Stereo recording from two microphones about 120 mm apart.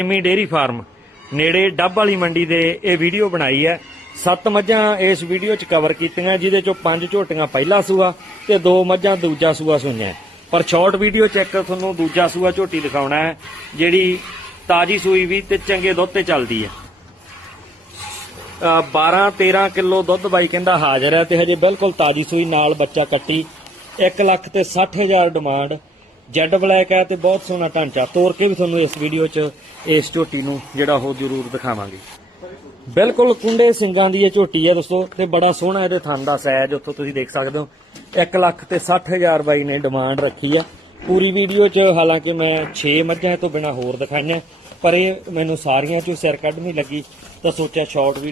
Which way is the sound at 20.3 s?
30° right (ahead or behind).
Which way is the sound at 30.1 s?
30° right (ahead or behind).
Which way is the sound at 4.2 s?
35° right (ahead or behind).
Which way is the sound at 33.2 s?
40° right (ahead or behind).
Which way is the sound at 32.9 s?
30° right (ahead or behind).